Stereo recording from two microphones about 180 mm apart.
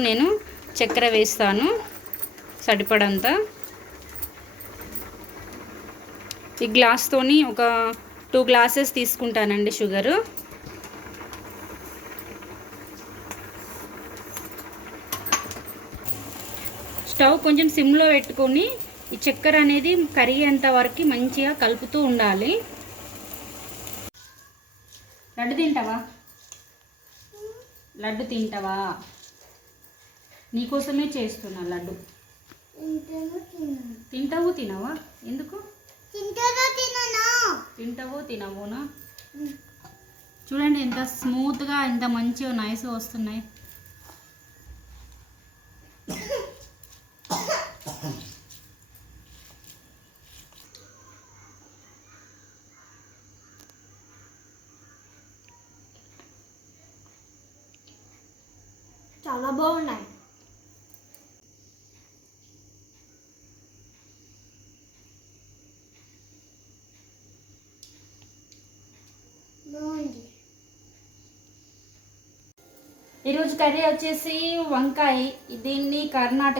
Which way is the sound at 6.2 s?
Centre (ahead or behind).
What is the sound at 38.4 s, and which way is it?
A woman's voice, centre (ahead or behind).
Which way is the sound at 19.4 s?
70° right (ahead or behind).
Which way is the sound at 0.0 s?
5° left (ahead or behind).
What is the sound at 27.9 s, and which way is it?
A woman's voice, 10° left (ahead or behind).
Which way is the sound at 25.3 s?
10° left (ahead or behind).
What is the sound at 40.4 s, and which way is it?
A woman's voice, 10° right (ahead or behind).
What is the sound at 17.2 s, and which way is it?
A woman's voice, 70° right (ahead or behind).